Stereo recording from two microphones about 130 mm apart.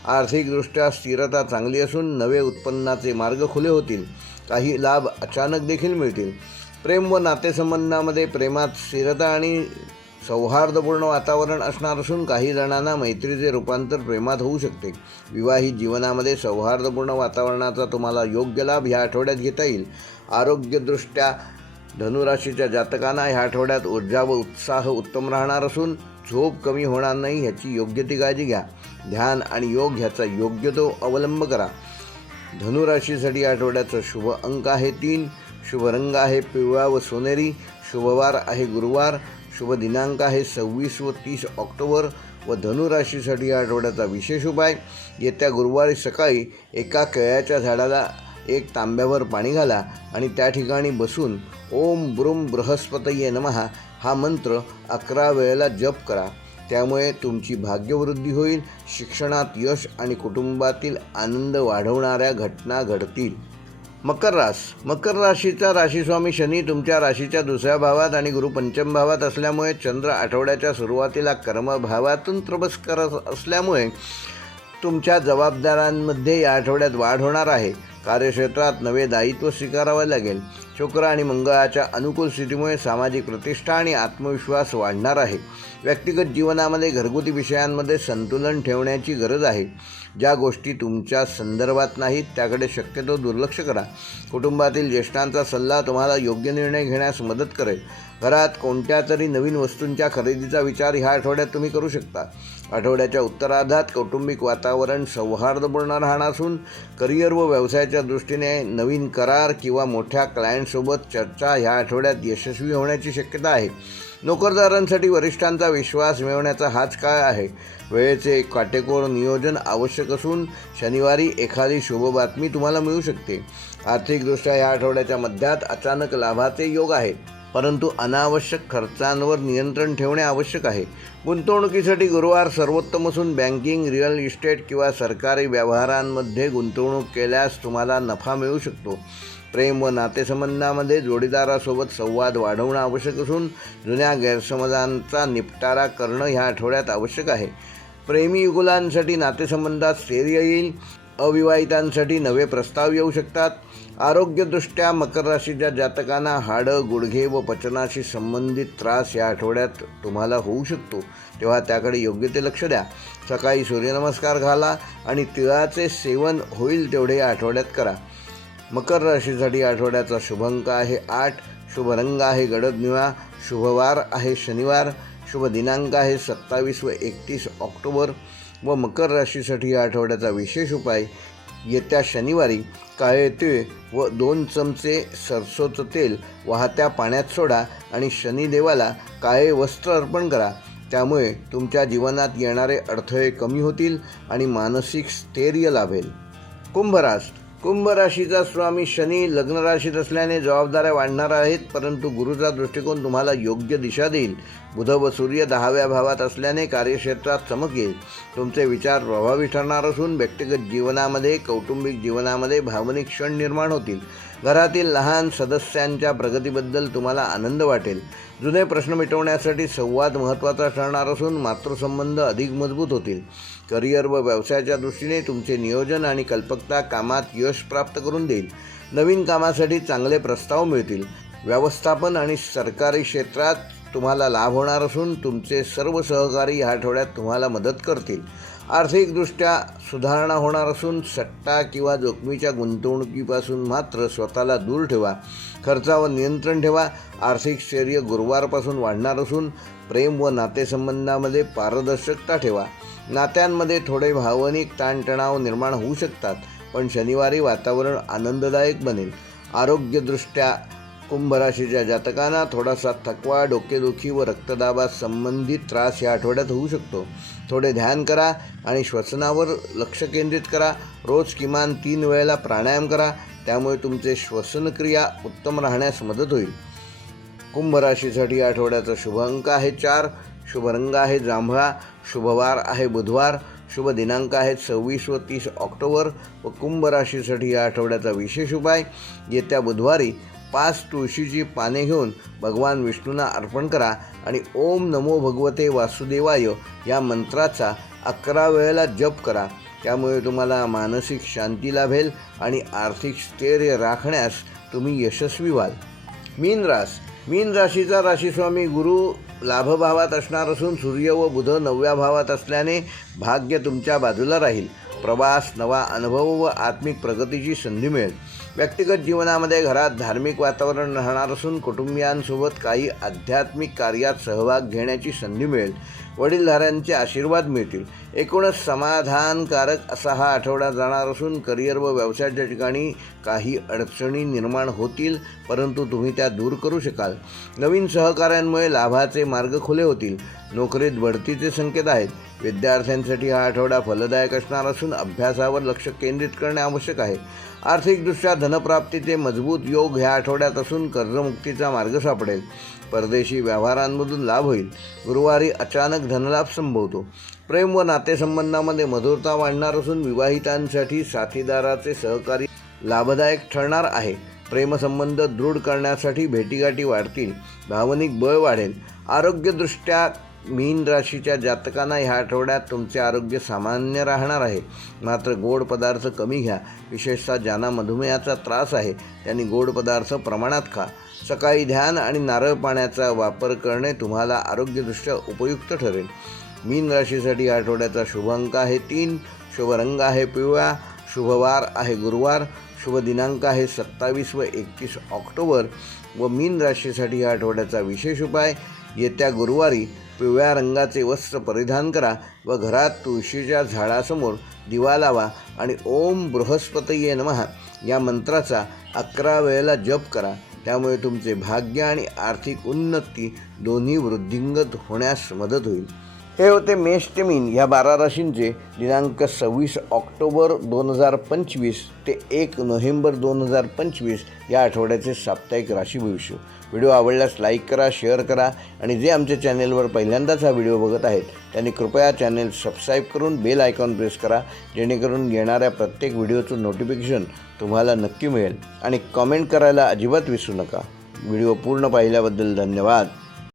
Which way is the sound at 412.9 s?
20° left (ahead or behind).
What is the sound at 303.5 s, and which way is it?
Speech, 20° left (ahead or behind).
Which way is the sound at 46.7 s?
25° left (ahead or behind).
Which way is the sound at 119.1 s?
25° left (ahead or behind).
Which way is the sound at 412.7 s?
Centre (ahead or behind).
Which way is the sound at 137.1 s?
15° left (ahead or behind).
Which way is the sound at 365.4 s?
Centre (ahead or behind).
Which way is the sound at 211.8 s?
15° left (ahead or behind).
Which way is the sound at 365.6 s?
15° left (ahead or behind).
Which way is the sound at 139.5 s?
15° left (ahead or behind).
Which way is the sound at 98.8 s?
25° left (ahead or behind).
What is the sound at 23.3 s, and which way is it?
Speech, 10° left (ahead or behind).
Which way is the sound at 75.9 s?
5° left (ahead or behind).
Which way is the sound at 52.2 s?
25° left (ahead or behind).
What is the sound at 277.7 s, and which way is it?
Speech, 30° left (ahead or behind).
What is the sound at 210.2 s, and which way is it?
Speech, 15° left (ahead or behind).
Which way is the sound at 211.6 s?
Centre (ahead or behind).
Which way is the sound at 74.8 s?
15° left (ahead or behind).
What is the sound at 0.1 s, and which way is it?
A man's voice, 25° left (ahead or behind).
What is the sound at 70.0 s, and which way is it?
Speech, 10° left (ahead or behind).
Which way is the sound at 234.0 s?
25° left (ahead or behind).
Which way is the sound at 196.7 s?
10° left (ahead or behind).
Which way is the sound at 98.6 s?
Centre (ahead or behind).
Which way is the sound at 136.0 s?
Centre (ahead or behind).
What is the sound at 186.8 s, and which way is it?
Speech, 25° left (ahead or behind).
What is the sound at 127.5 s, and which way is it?
A man's voice, 5° left (ahead or behind).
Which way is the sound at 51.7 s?
Centre (ahead or behind).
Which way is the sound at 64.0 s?
5° left (ahead or behind).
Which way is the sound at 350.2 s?
20° left (ahead or behind).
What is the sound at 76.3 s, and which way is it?
Speech, 15° left (ahead or behind).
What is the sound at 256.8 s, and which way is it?
Speech, 30° left (ahead or behind).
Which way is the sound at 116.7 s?
25° left (ahead or behind).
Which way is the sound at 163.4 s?
20° left (ahead or behind).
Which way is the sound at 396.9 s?
20° left (ahead or behind).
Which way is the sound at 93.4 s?
20° left (ahead or behind).